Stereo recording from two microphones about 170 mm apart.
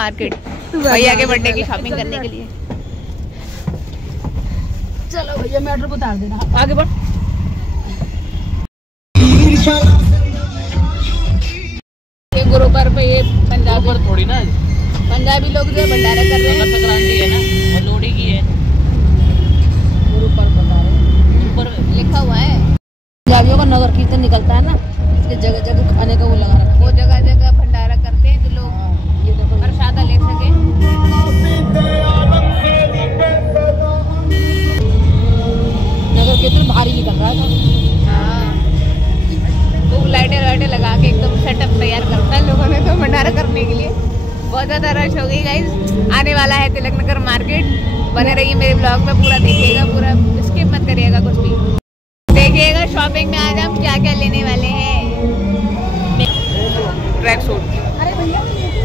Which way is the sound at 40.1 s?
5° right (ahead or behind).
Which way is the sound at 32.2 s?
40° right (ahead or behind).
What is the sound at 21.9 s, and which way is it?
Vehicle, 20° right (ahead or behind).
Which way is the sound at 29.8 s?
10° right (ahead or behind).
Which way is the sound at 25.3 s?
55° right (ahead or behind).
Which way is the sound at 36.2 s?
45° right (ahead or behind).